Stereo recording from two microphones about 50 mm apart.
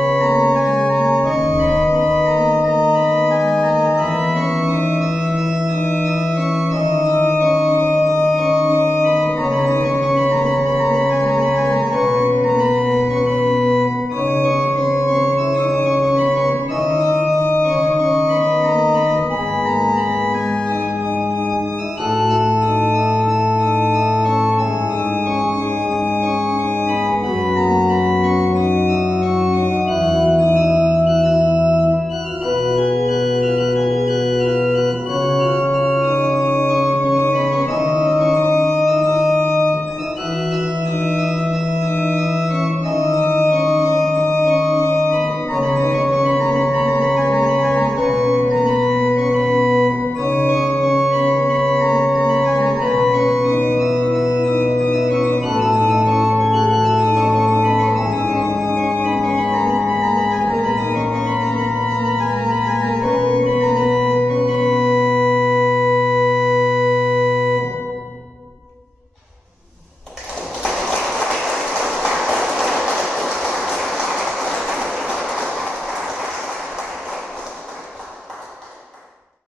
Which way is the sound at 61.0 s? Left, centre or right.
Centre.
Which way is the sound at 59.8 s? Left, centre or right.
Centre.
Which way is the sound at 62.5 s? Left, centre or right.
Centre.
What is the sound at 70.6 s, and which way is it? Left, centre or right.
Train, centre.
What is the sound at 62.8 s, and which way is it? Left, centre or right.
Organ, centre.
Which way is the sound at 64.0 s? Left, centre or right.
Centre.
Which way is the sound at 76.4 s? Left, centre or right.
Centre.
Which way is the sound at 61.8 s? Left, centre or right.
Centre.